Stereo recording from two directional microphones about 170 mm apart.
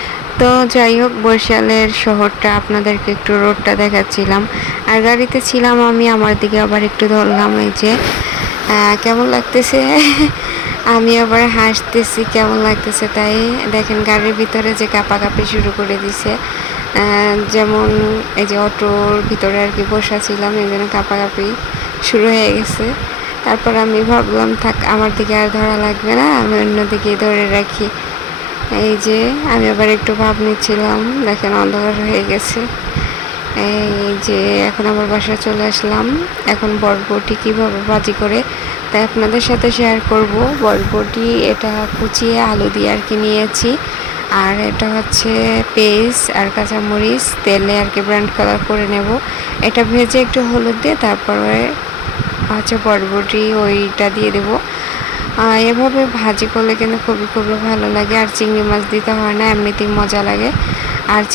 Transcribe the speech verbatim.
তো যাই হোক, বরিশালের শহরটা আপনাদেরকে একটু রোডটা দেখাচ্ছিলাম। আর গাড়িতে ছিলাম আমি, আমার দিকে আবার একটু ধরলাম, এই যে কেমন লাগতেছে আমি আবার হাসতেছি কেমন লাগতেছে তাই। দেখেন গাড়ির ভিতরে যে কাঁপাকাঁপি শুরু করে দিছে, যেমন এই যে অটোর ভিতরে আর কি বসা ছিলাম, এই জন্য কাঁপাকাঁপি শুরু হয়ে গেছে। তারপর আমি ভাবলাম থাক, আমার দিকে আর ধরা লাগবে না, আমি অন্যদিকে ধরে রাখি। এই যে আমি আবার একটু ভাব নিচ্ছিলাম, দেখেন অন্ধকার হয়ে গেছে। এই যে এখন আমার বাসায় চলে আসলাম। এখন বরবটি কীভাবে ভাজি করে তাই আপনাদের সাথে শেয়ার করব। বরবটি এটা কুচিয়ে আলু দিয়ে আর কি নিয়েছি, আর এটা হচ্ছে পেস্ট আর কাঁচামরিচ তেলে আর কি ব্রাউন কালার করে নেব। এটা ভেজে একটু হলুদ দিয়ে তারপরে হচ্ছে বরবটি ওইটা দিয়ে দেবো। এভাবে ভাজি করলে কিন্তু খুবই খুবই ভালো লাগে, আর চিংড়ি মাছ দিতে হয় না, এমনিতেই মজা লাগে। আর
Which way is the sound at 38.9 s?
10° left (ahead or behind).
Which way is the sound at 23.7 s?
25° left (ahead or behind).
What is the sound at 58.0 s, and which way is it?
Speech, 10° left (ahead or behind).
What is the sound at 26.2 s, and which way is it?
Speech, 35° left (ahead or behind).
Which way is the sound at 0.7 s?
10° left (ahead or behind).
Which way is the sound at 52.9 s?
10° left (ahead or behind).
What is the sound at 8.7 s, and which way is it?
Speech, 15° left (ahead or behind).